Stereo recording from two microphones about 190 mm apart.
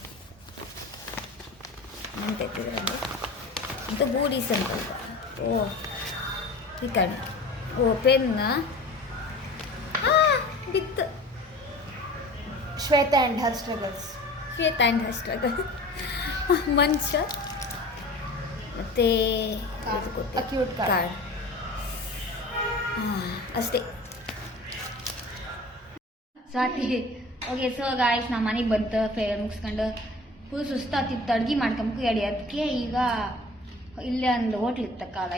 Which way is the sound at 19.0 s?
60° left (ahead or behind).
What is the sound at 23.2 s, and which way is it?
A woman's voice, 55° left (ahead or behind).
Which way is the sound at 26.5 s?
Centre (ahead or behind).